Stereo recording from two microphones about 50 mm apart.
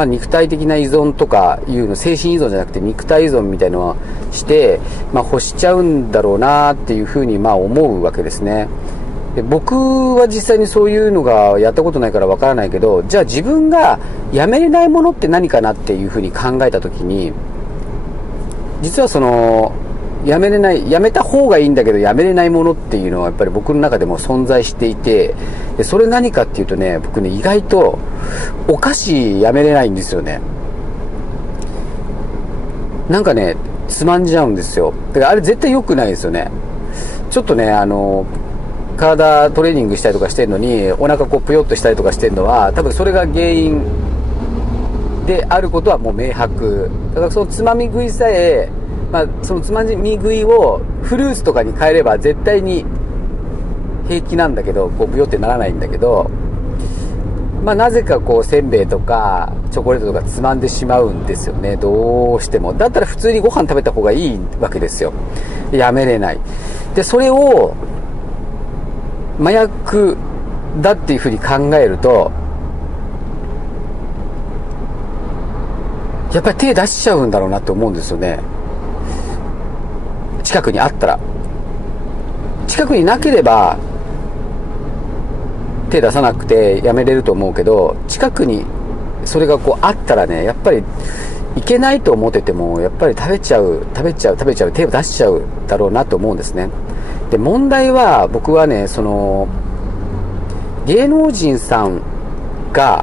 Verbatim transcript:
肉体的な依存とかいうの、精神依存じゃなくて肉体依存みたいのはして、まあ、欲しちゃうんだろうなっていうふうにまあ思うわけですね。で、僕は実際にそういうのがやったことないからわからないけど、じゃあ自分がやめれないものって何かなっていうふうに考えたときに、実はそのやめれない、やめた方がいいんだけどやめれないものっていうのはやっぱり僕の中でも存在していて、でそれ何かっていうとね、僕ね、意外とお菓子やめれないんですよね。なんかね、つまんじゃうんですよ。だからあれ絶対良くないですよね。ちょっとね、あの体トレーニングしたりとかしてるのにお腹こうぷよっとしたりとかしてるのは、多分それが原因であることはもう明白だから、そのつまみ食いさえ、まあ、そのつまみ食いをフルーツとかに変えれば絶対に平気なんだけど、こうぷよってならないんだけど、まあ、なぜかこうせんべいとかチョコレートとかつまんでしまうんですよね、どうしても。だったら普通にご飯食べた方がいいわけですよ。やめれない。でそれを麻薬だっていうふうに考えると、やっぱり手出しちゃうんだろうなって思うんですよね。近くにあったら。近くになければ手出さなくてやめれると思うけど、近くにそれがこうあったらね、やっぱりいけないと思っててもやっぱり食べちゃう食べちゃう食べちゃう手を出しちゃうだろうなと思うんですね。で問題は、僕はね、その芸能人さんが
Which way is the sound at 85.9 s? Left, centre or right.
Left.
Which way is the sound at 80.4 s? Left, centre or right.
Left.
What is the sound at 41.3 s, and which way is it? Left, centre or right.
Speech, left.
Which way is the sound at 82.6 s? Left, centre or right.
Left.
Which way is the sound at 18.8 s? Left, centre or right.
Left.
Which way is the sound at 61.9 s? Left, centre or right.
Left.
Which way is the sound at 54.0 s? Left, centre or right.
Left.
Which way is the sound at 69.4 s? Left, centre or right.
Left.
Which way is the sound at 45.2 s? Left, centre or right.
Left.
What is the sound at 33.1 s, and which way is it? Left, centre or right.
Speech, left.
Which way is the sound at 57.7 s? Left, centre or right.
Left.